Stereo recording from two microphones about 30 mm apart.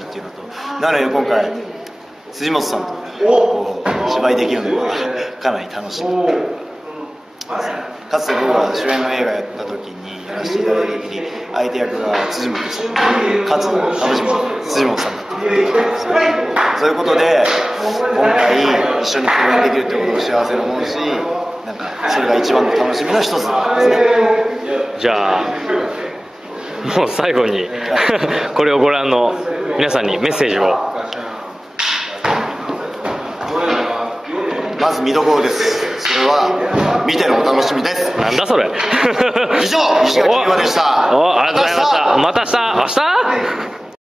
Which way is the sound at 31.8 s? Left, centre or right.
Centre.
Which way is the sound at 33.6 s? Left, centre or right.
Centre.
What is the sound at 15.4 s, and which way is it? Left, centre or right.
A man's voice, right.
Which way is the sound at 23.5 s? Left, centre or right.
Centre.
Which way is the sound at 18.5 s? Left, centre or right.
Centre.